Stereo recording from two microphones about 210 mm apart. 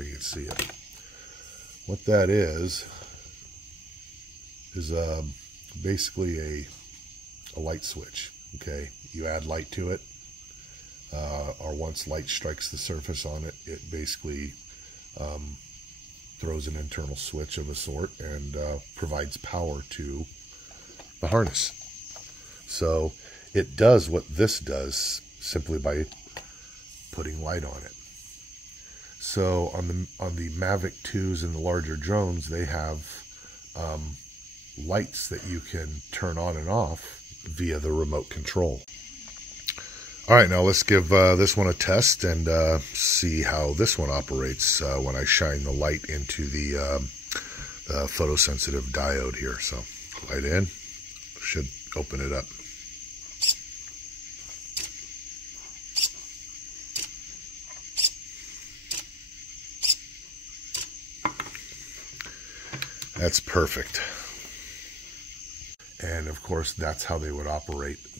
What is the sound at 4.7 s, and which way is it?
Speech, 25° right (ahead or behind).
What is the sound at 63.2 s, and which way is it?
Speech, 10° right (ahead or behind).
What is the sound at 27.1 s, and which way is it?
Speech, 15° right (ahead or behind).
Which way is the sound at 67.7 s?
Centre (ahead or behind).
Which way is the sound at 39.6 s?
15° right (ahead or behind).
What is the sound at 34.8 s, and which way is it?
Speech, 10° right (ahead or behind).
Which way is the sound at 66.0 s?
10° right (ahead or behind).